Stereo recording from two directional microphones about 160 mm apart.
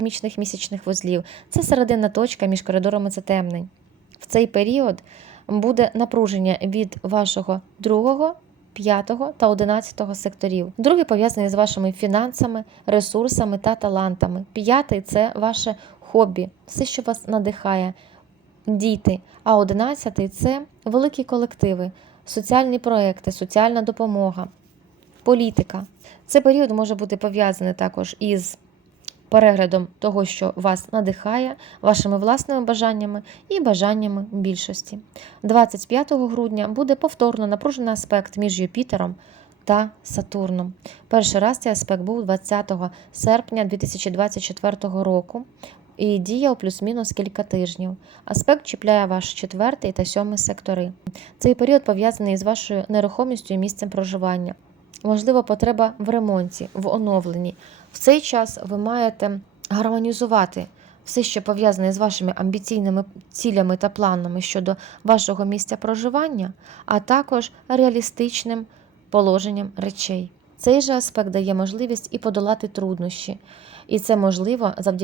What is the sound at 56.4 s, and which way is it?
A woman's voice, 40° right (ahead or behind).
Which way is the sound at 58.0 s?
65° right (ahead or behind).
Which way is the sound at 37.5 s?
35° right (ahead or behind).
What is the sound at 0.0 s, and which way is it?
Speech, 40° right (ahead or behind).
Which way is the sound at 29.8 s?
35° right (ahead or behind).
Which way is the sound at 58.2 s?
40° right (ahead or behind).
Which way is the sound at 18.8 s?
35° right (ahead or behind).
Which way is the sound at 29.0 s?
45° right (ahead or behind).